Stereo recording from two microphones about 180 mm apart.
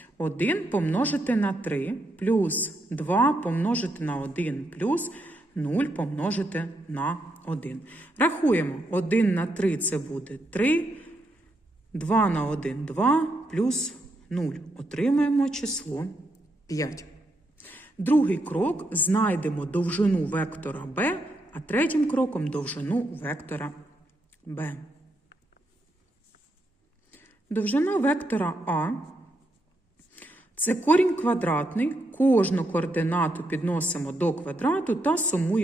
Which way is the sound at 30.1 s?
10° left (ahead or behind).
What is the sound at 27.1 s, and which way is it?
Speech, 10° left (ahead or behind).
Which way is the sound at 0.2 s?
10° left (ahead or behind).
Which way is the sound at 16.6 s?
20° left (ahead or behind).